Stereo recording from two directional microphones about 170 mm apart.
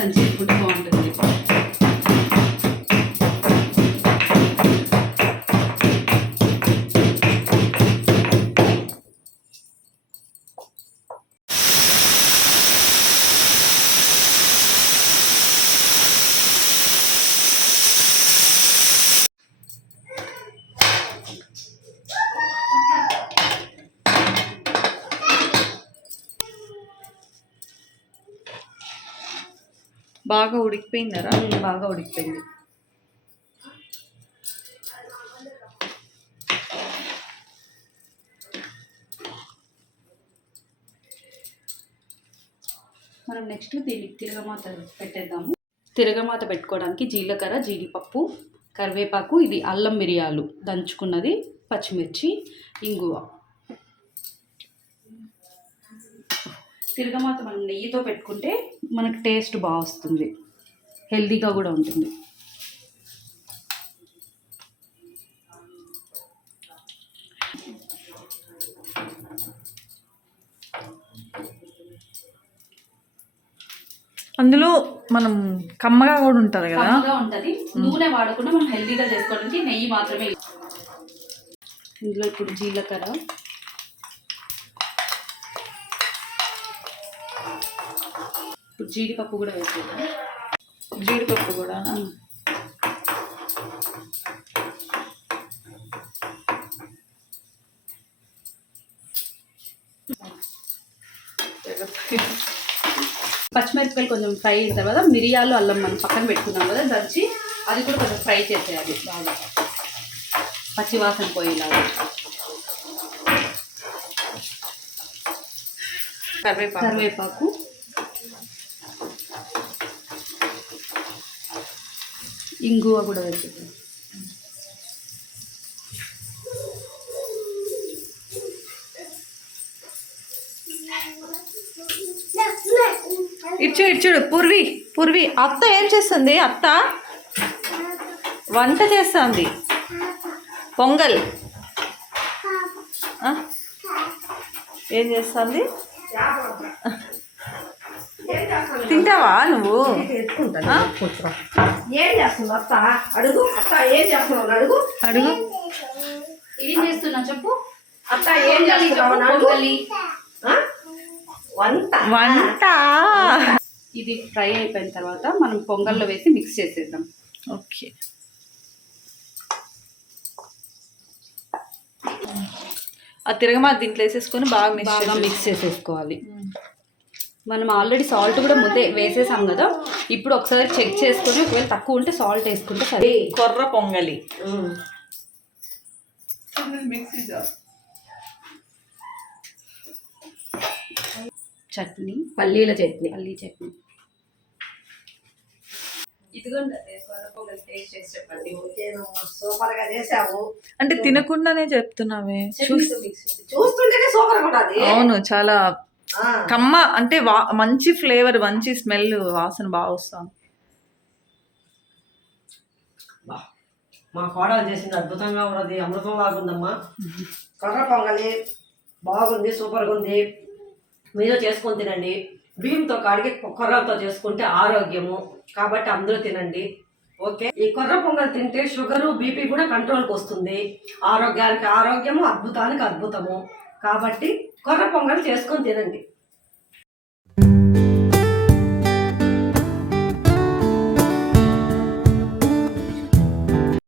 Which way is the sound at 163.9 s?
10° left (ahead or behind).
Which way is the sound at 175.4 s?
35° left (ahead or behind).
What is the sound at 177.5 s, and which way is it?
A woman's voice, 30° left (ahead or behind).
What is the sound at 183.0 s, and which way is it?
Speech, centre (ahead or behind).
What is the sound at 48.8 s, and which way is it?
Speech, 25° left (ahead or behind).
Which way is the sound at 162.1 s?
10° right (ahead or behind).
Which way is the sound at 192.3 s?
55° left (ahead or behind).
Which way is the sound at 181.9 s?
35° left (ahead or behind).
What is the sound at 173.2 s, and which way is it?
Speech, centre (ahead or behind).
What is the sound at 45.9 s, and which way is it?
Speech, 30° left (ahead or behind).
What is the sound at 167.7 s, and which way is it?
Speech, 10° right (ahead or behind).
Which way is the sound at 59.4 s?
Centre (ahead or behind).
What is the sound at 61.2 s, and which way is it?
Speech, 20° left (ahead or behind).